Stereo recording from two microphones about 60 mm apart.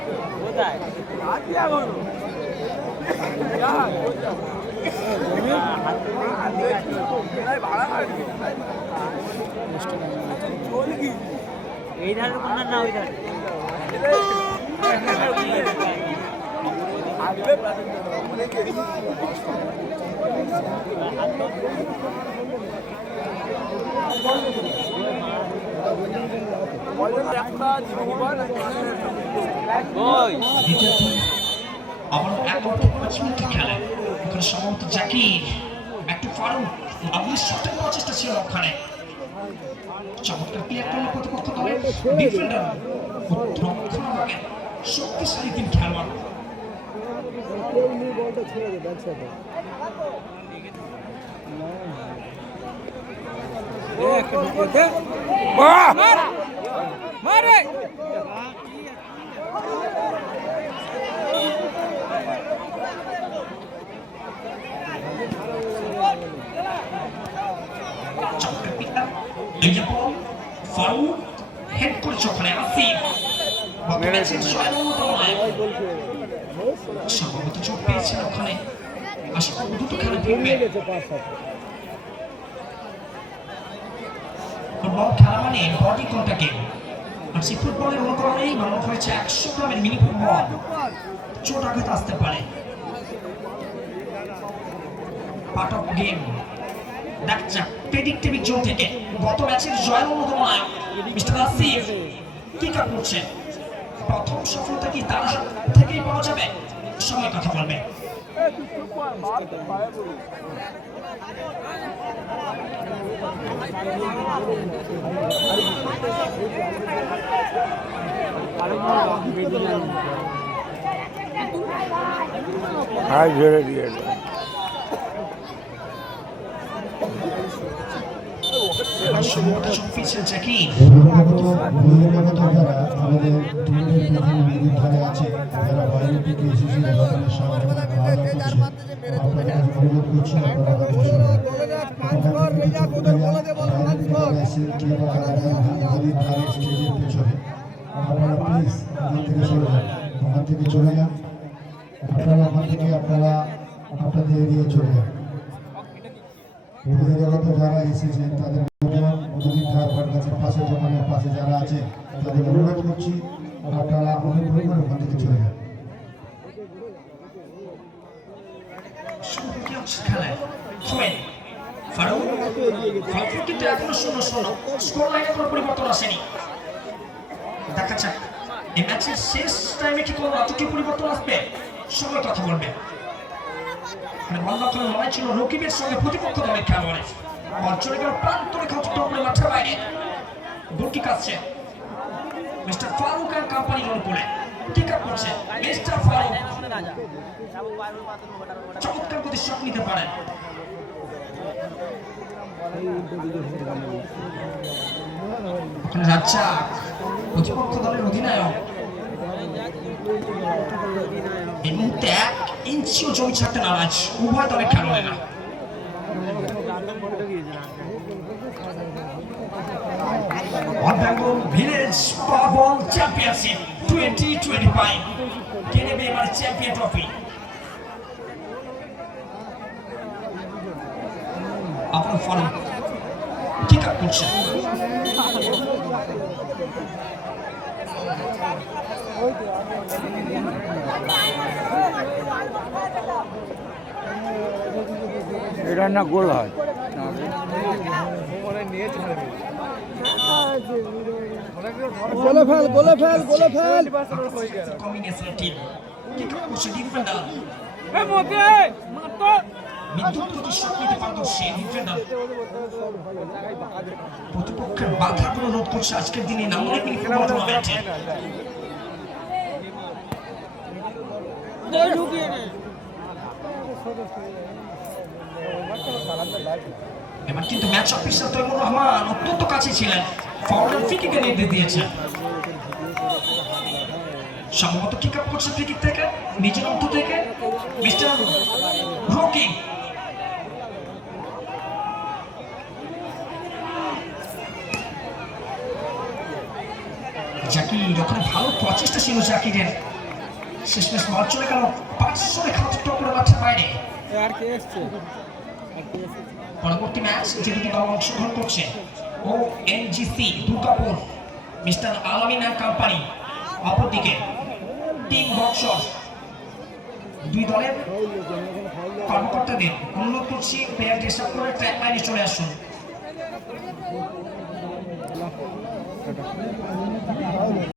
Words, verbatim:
কোথায় হাতিয়া গরু এই ধারে কোনটা না ওই ধারে আবার এক অল্প পাঁচ মিনিট খেলে ওখানে সম্ভবত জাকির একটু ফারুক আপনি সঠিক প্রচেষ্টা ছিল ওখানে চমৎকার ক্লিয়ার করলো প্রতিপক্ষ দলের ডিফেন্ডার রক্ষণভাগে শক্তিশালী তিন খেলোয়াড় মারে ফারুক হেড করেছে ওখানে আসিফ সম্ভবত চোট পেয়েছেন ওখানে আশা করি দুটো খেলা ফিরবে ফুটবল খেলা মানে বডি কন্টাক্ট গেম আর সেই ফুটবলের অনুকরণেই বানানো হয়েছে একশো গ্রামের মিনি ফুটবল চোট আঘাত আসতে পারে পার্ট অফ গেম দেখা প্রেডিক্টেবল জোন থেকে গত ম্যাচের জয়ের অনুদমনায় মিস্টার আসিফ কিক আপ করছেন প্রথম সফলতা কি তার হাত থেকেই পাওয়া যাবে সময় কথা বলবে হাই ঝেড়ে দিয়ে চলে যান আপনারা ওখান থেকে আপনারা আপনাদের এড়িয়ে চলে যান বহিরাগত যারা এসেছেন তাদের নদীর ধার কাছে পাশে দোকানের পাশে যারা আছে তাদের অনুরোধ করছি আপনারা অনুগ্রহ করে ওখান থেকে চলে যান। খেলায় হবে ফারুক ফারুক কিন্তু এখনো শূন্য শূন্য স্কোর লাইনে কোনো পরিবর্তন আসেনি দেখা যাক এই ম্যাচের শেষ টাইমে কি কোনো রাজকীয় পরিবর্তন আসবে সময় কথা বলবে মানে মল্লাখানের লড়াই ছিল রকিবের সঙ্গে প্রতিপক্ষ দলের খেলোয়াড়ের বল চলে গেল প্রান্তরে খাওয়া করে মাঠের বাইরে গোল কিক আসছে মিস্টার ফারুক আর কোম্পানির উপরে কিক আপ করছে মিস্টার ফারুক চমৎকার গতি শট নিতে পারেন রাজ্জাক প্রতিপক্ষ দলের অধিনায়ক এই মুহূর্তে এক ইঞ্চিও জমি ছাড়তে নারাজ উভয় দলের খেলোয়াড়েরা Bengal Village Powerball Championship twenty twenty-five কে নেবে এবার চ্যাম্পিয়ন ট্রফি আপনার ফারুক কিক আপ করছে এটা না গোল হয় গোলে ফেল গোলে ফেল গোলে fail combination team kick up করছে ডিফেন্ডার এ মতে মাত্র বিদ্যুৎ গতি শট নিতে পারদর্শী ডিফেন্ডার প্রতিপক্ষের বাধাগুলো রোধ করছে আজকের দিনে নামনে মিনি ফুটবল টুর্নামেন্টে দৌড় ঢুকিয়ে নে এবার কিন্তু ম্যাচ অফিসার তৈমুর রহমান অত্যন্ত কাছে ছিলেন ফাউল ফ্রি কিকে নির্দেশ দিয়েছেন সম্ভবত কিক আপ করছে ফ্রি কিক থেকে নিজের অন্ত থেকে মিস্টার রকি জাকির যখন ভালো প্রচেষ্টা ছিল জাকিরের শেষমেশ বল চলে গেল পাঁচশো খাতে টপরে মাঠের বাইরে আর কে আসছে পরবর্তী ম্যাচ যে দুটি দল অংশগ্রহণ করছে ও এনজিসি দুর্গাপুর মিস্টার আলামিন আর কোম্পানি অপরদিকে টিম বক্সর দুই দলের কর্মকর্তাদের অনুরোধ করছি প্লেয়ার ডিস্টার্ব করে ট্র্যাক লাইনে চলে আসুন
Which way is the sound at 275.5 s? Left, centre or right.
Centre.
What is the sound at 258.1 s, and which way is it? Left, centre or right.
Speech, right.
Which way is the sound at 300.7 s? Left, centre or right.
Left.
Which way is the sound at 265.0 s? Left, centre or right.
Centre.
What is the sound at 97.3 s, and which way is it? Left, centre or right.
Speech, centre.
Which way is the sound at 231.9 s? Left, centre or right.
Right.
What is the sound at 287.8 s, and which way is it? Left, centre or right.
Speech, left.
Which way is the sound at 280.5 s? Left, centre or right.
Centre.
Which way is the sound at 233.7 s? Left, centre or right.
Centre.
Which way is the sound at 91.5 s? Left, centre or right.
Centre.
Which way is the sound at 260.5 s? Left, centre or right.
Right.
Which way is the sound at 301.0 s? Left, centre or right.
Left.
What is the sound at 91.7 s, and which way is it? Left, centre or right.
Speech, centre.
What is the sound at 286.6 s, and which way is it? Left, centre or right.
Speech, left.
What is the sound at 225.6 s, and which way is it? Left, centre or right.
Speech, right.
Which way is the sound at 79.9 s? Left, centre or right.
Centre.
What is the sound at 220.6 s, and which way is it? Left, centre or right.
Speech, centre.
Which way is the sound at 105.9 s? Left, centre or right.
Centre.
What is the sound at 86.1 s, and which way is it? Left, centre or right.
A woman's voice, centre.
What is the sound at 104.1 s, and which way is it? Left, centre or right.
Speech, centre.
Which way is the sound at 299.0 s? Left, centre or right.
Left.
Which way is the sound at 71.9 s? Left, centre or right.
Left.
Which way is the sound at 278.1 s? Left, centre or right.
Right.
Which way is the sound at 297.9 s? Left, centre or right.
Centre.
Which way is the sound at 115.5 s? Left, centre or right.
Centre.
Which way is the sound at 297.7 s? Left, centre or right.
Left.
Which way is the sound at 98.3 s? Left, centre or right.
Centre.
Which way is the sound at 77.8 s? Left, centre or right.
Centre.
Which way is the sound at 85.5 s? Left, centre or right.
Centre.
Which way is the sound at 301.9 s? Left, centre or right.
Left.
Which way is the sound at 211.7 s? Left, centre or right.
Centre.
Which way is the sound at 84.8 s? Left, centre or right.
Centre.